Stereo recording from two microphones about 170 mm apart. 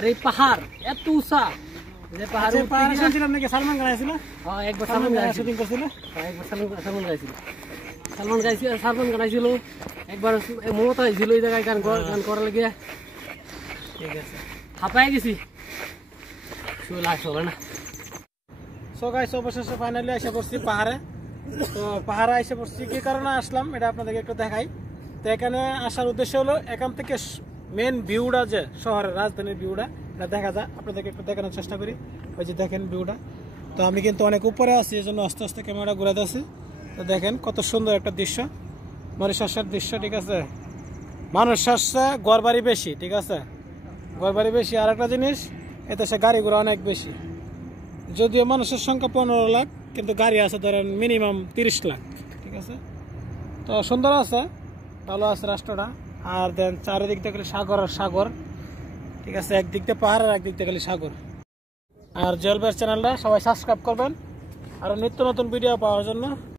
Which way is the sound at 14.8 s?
5° right (ahead or behind).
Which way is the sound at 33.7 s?
80° right.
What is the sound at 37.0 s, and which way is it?
Speech, 20° right (ahead or behind).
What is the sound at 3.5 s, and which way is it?
A man's voice, 20° left (ahead or behind).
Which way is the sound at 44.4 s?
5° left (ahead or behind).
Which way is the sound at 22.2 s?
5° right (ahead or behind).